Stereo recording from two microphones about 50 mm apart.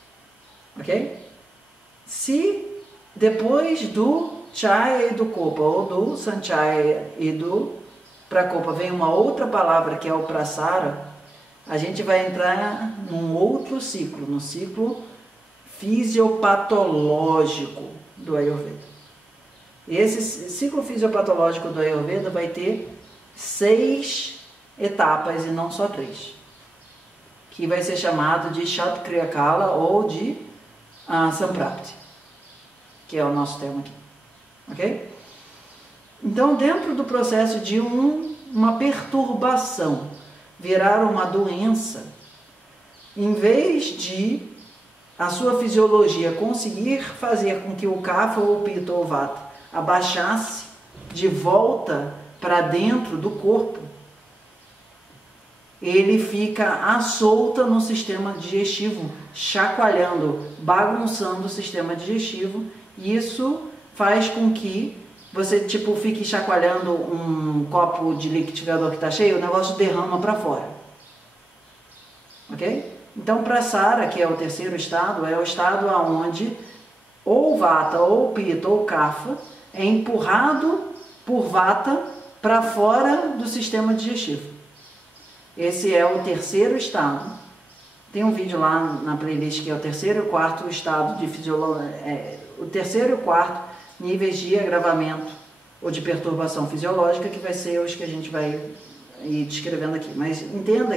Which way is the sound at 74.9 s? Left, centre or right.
Centre.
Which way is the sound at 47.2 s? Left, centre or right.
Centre.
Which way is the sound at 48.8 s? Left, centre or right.
Centre.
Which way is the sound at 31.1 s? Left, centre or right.
Centre.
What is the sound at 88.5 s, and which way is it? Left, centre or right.
A man's voice, centre.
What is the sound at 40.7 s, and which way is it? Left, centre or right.
Speech, centre.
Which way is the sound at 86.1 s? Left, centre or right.
Centre.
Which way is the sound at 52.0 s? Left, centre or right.
Centre.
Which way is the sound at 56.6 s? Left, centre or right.
Centre.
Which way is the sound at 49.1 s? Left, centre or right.
Centre.